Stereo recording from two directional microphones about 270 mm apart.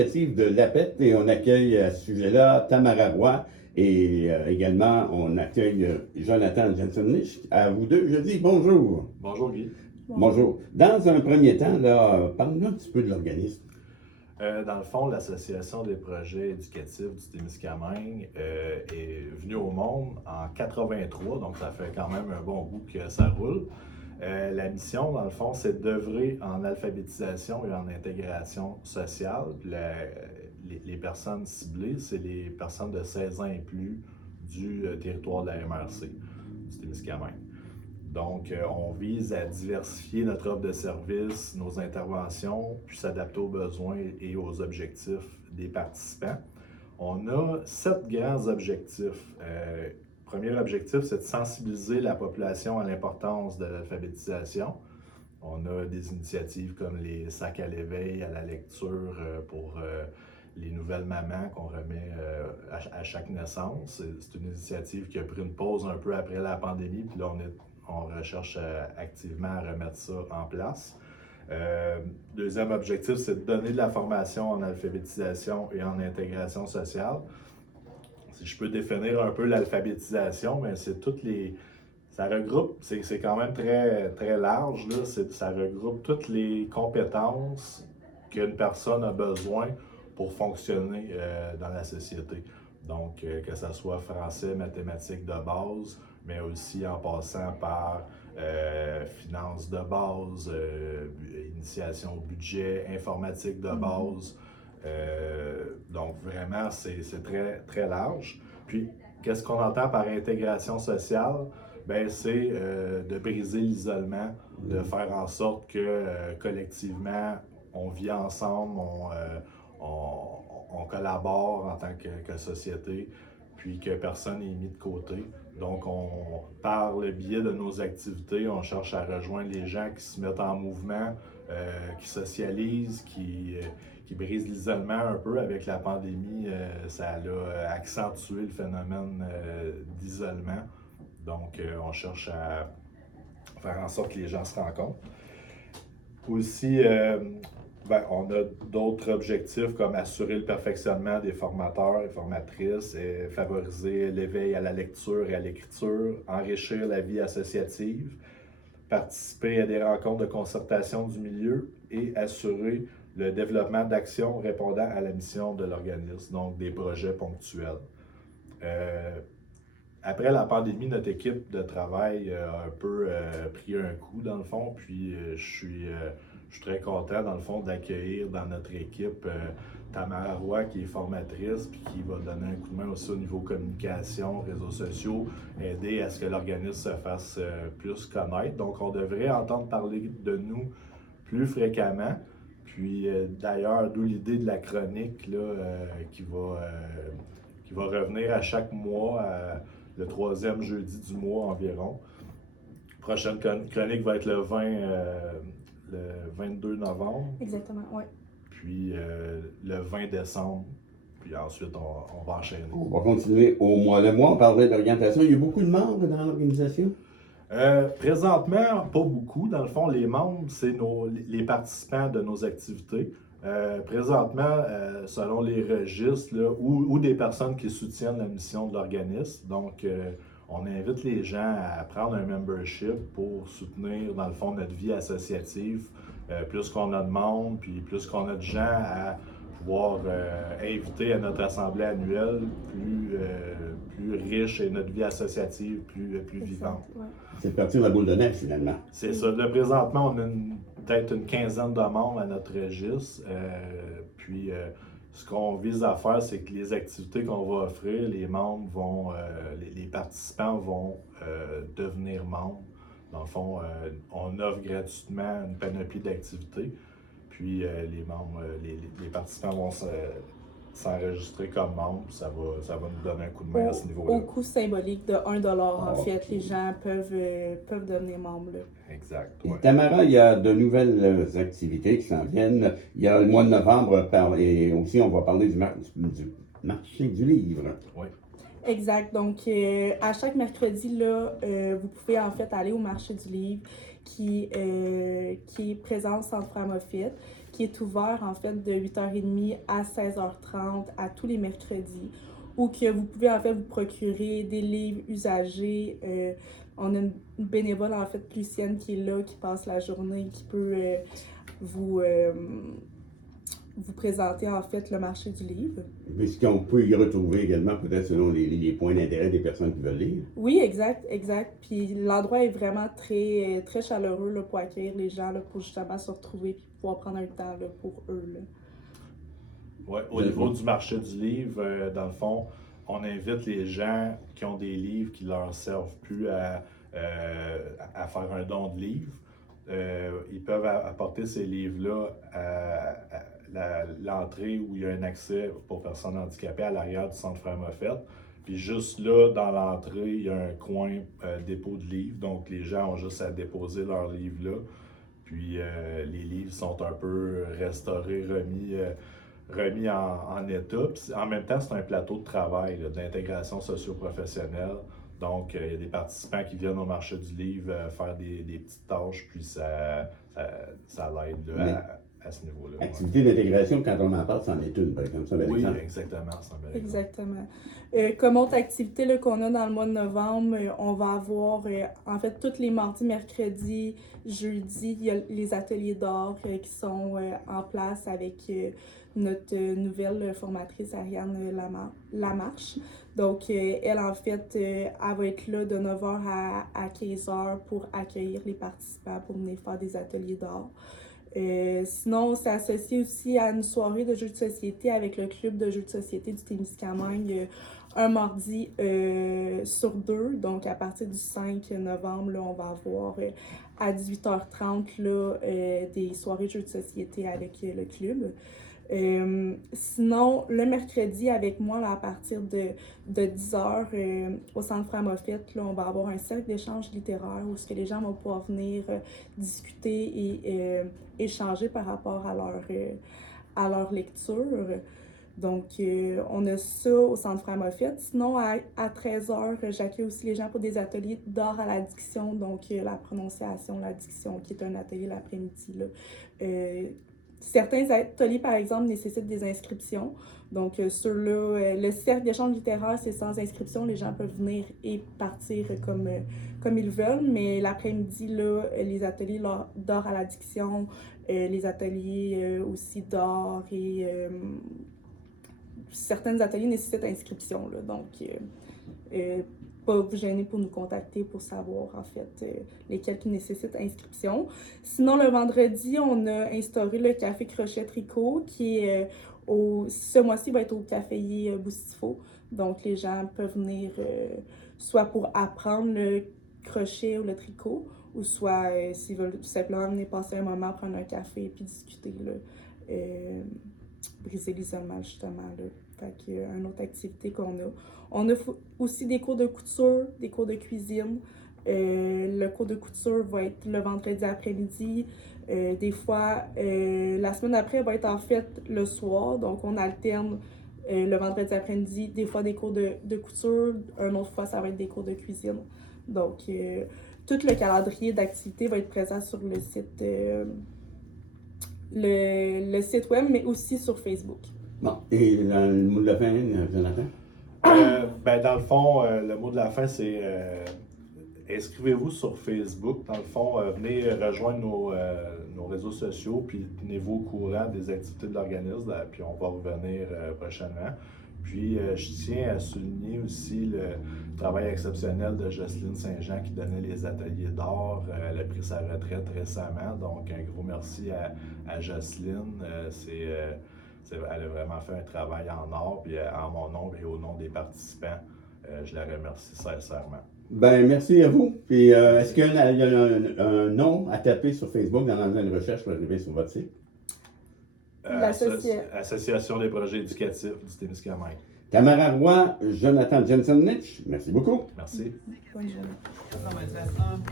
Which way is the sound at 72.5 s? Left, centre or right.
Centre.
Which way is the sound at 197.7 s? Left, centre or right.
Centre.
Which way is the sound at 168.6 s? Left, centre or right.
Centre.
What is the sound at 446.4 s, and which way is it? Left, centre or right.
Speech, centre.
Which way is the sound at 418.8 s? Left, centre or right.
Centre.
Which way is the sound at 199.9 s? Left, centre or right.
Centre.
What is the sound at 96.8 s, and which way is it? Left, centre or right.
Speech, centre.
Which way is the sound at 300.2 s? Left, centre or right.
Centre.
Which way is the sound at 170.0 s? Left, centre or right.
Centre.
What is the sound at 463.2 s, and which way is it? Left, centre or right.
Speech, centre.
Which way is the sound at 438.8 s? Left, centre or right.
Centre.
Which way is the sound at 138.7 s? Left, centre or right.
Centre.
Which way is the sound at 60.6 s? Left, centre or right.
Centre.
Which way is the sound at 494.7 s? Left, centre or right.
Centre.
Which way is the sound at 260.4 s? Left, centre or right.
Centre.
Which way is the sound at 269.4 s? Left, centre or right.
Centre.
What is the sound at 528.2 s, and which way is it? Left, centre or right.
Speech, centre.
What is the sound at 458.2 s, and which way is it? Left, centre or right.
Speech, centre.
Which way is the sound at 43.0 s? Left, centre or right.
Centre.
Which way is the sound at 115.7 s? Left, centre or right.
Centre.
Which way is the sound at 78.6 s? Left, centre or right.
Centre.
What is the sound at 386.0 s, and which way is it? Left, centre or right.
Speech, centre.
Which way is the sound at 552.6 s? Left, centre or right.
Centre.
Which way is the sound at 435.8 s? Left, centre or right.
Centre.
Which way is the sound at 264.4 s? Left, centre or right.
Centre.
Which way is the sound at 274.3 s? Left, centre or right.
Centre.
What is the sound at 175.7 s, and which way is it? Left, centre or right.
Speech, centre.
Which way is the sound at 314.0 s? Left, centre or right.
Centre.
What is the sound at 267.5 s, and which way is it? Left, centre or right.
Speech, centre.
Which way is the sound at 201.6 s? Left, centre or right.
Centre.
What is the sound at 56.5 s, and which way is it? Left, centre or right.
Speech, centre.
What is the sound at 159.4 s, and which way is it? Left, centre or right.
Speech, centre.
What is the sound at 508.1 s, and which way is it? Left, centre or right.
A woman's voice, centre.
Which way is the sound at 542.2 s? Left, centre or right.
Centre.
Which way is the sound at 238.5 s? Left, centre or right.
Centre.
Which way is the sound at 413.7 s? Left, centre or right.
Centre.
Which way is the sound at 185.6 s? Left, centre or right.
Centre.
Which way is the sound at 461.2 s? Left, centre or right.
Centre.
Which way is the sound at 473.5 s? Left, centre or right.
Centre.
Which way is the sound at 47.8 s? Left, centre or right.
Centre.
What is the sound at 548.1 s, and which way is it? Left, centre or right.
Speech, centre.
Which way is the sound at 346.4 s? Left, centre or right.
Centre.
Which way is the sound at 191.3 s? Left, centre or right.
Centre.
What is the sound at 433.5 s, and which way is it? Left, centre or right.
Speech, centre.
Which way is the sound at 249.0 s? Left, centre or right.
Centre.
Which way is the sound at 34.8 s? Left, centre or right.
Centre.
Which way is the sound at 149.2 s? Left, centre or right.
Centre.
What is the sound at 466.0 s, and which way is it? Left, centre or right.
Speech, centre.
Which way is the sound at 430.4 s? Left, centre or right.
Centre.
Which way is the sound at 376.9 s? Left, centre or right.
Centre.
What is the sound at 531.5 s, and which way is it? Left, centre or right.
Speech, centre.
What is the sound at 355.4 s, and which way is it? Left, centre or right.
Speech, centre.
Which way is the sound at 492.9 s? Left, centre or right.
Centre.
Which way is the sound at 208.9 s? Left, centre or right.
Centre.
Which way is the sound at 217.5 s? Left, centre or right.
Centre.